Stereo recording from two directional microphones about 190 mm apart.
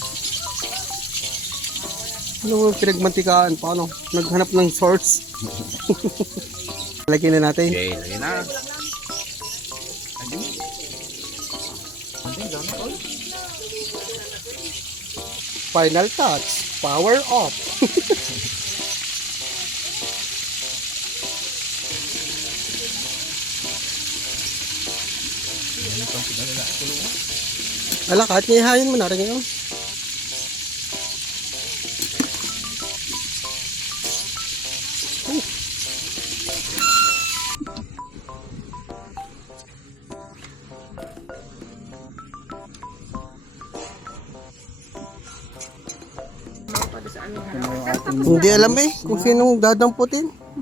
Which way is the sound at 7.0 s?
15° right (ahead or behind).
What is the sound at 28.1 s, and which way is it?
Speech, centre (ahead or behind).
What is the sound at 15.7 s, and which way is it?
Speech, 25° right (ahead or behind).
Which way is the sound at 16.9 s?
25° right (ahead or behind).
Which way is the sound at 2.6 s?
15° right (ahead or behind).